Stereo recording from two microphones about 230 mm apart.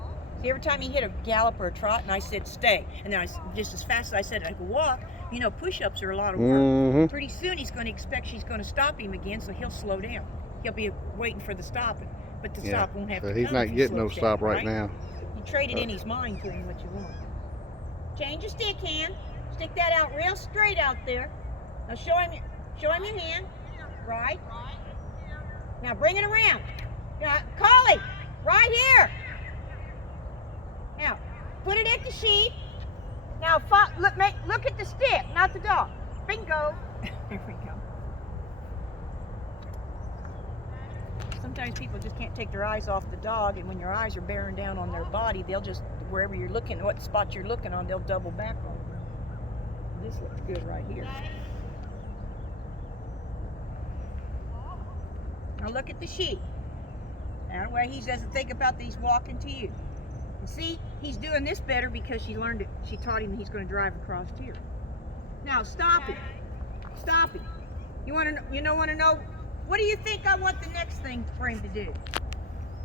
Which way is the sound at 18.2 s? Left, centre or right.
Left.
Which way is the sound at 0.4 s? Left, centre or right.
Left.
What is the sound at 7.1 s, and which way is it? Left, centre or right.
Speech, left.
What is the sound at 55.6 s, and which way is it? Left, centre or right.
Speech, left.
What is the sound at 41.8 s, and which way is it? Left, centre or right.
Speech, centre.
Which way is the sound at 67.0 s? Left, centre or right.
Left.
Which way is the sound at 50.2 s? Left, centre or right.
Left.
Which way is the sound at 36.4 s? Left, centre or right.
Centre.